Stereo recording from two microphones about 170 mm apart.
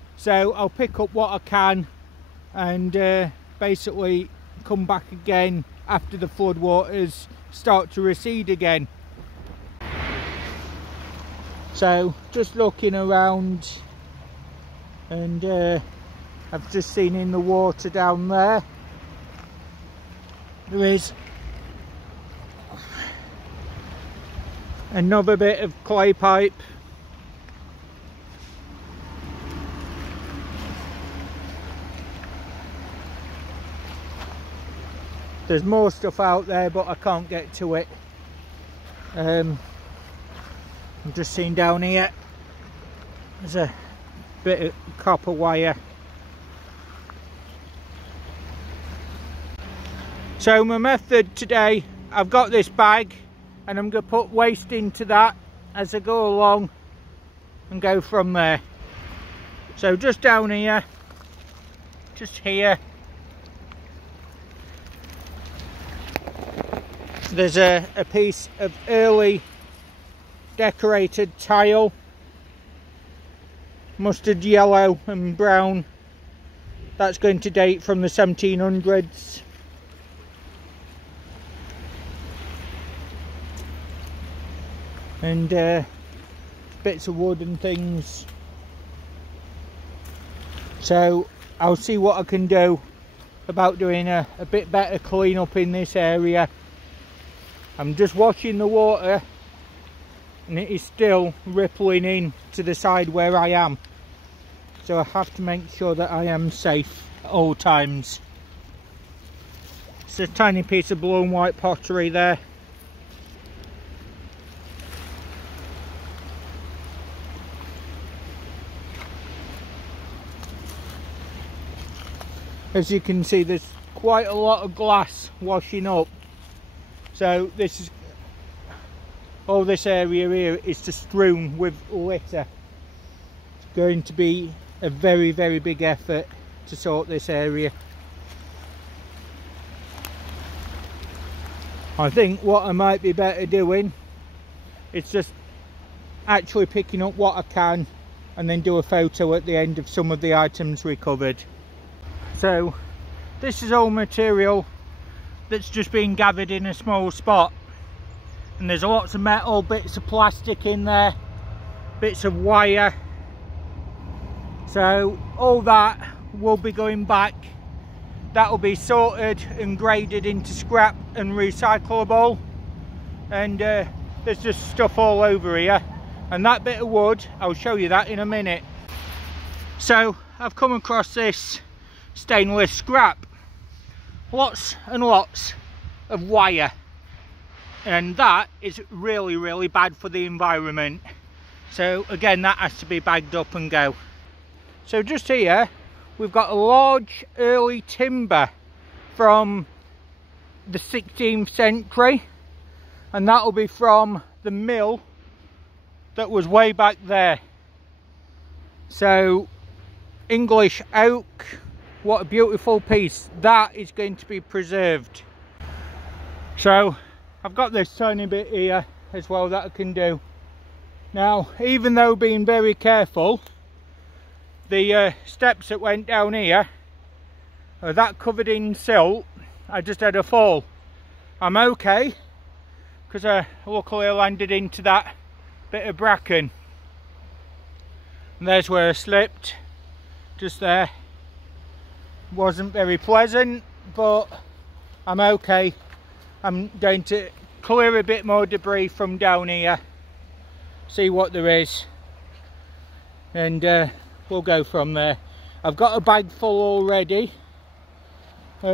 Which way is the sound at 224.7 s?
5° left (ahead or behind).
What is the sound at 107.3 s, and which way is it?
Speech, 35° right (ahead or behind).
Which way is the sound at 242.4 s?
20° left (ahead or behind).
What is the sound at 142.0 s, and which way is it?
Speech, 15° right (ahead or behind).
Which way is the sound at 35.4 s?
20° right (ahead or behind).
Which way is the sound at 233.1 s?
10° left (ahead or behind).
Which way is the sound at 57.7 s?
10° left (ahead or behind).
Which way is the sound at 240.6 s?
5° left (ahead or behind).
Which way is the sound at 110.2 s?
15° right (ahead or behind).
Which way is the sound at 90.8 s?
25° right (ahead or behind).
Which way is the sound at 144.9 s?
10° right (ahead or behind).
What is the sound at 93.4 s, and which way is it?
Speech, centre (ahead or behind).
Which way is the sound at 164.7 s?
15° left (ahead or behind).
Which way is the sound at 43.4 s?
15° right (ahead or behind).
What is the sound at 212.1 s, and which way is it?
Speech, 10° left (ahead or behind).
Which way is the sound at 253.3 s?
30° left (ahead or behind).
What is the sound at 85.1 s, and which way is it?
Speech, 15° right (ahead or behind).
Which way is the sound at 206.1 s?
5° left (ahead or behind).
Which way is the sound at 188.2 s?
5° left (ahead or behind).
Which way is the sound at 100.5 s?
10° right (ahead or behind).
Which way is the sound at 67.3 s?
Centre (ahead or behind).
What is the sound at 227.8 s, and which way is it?
Speech, 15° left (ahead or behind).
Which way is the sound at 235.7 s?
10° left (ahead or behind).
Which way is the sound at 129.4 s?
5° right (ahead or behind).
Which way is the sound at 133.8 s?
25° right (ahead or behind).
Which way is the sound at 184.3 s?
10° left (ahead or behind).